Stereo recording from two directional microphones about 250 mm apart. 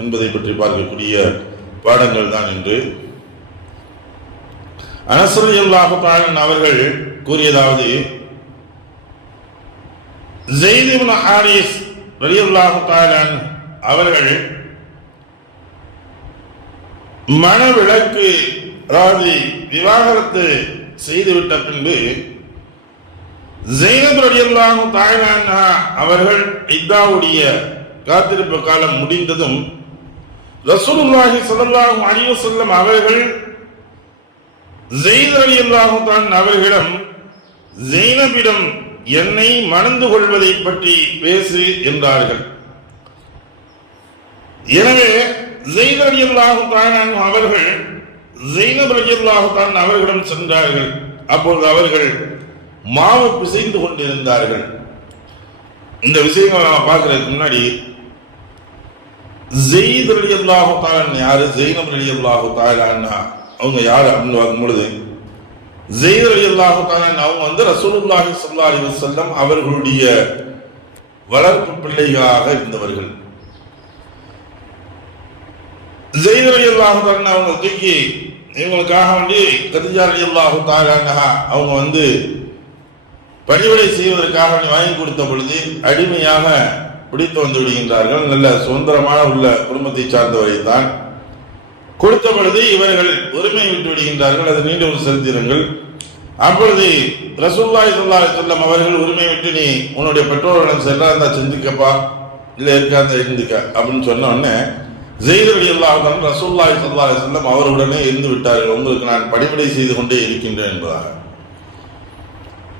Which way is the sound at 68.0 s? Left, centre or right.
Right.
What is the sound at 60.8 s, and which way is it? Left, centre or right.
A man's voice, right.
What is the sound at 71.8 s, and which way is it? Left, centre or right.
A man's voice, right.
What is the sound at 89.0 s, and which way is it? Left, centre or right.
A man's voice, right.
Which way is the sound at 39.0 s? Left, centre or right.
Centre.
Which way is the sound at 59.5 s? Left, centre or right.
Centre.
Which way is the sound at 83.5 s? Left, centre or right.
Centre.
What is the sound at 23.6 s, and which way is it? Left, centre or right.
A man's voice, centre.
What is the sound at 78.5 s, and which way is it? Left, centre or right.
A man's voice, right.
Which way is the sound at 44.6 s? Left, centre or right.
Right.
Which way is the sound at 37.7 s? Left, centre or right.
Centre.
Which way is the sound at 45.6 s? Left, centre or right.
Right.